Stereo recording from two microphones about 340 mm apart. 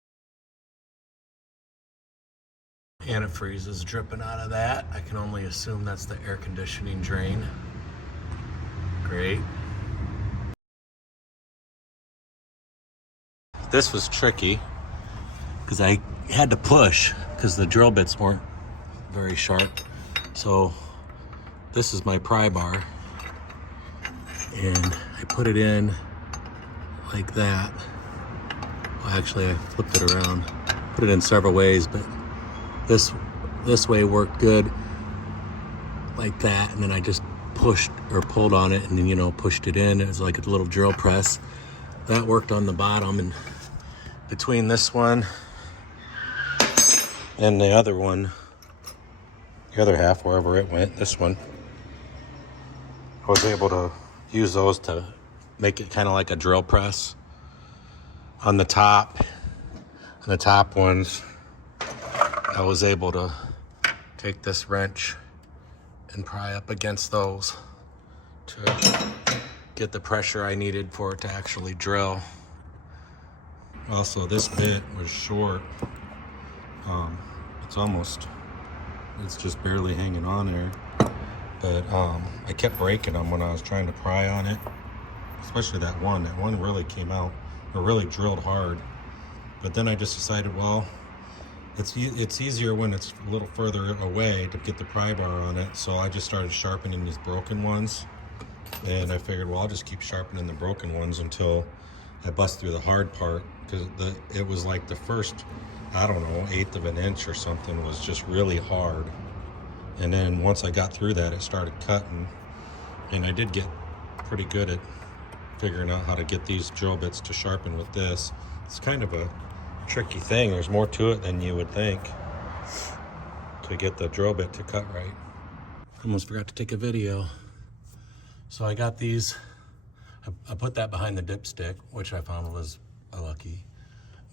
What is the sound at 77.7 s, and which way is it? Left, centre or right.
Speech, centre.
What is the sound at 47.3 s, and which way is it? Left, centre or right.
Speech, centre.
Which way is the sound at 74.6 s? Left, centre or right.
Centre.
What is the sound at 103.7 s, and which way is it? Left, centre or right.
Speech, centre.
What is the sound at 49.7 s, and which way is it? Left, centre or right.
Speech, centre.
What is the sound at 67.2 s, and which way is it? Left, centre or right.
Speech, centre.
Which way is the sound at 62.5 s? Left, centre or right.
Centre.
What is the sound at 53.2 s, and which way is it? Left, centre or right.
Speech, centre.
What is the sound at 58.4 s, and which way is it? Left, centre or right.
Speech, centre.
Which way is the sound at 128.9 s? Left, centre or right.
Centre.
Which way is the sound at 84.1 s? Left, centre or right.
Centre.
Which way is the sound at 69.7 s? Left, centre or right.
Centre.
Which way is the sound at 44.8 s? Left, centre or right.
Centre.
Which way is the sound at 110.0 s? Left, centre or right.
Centre.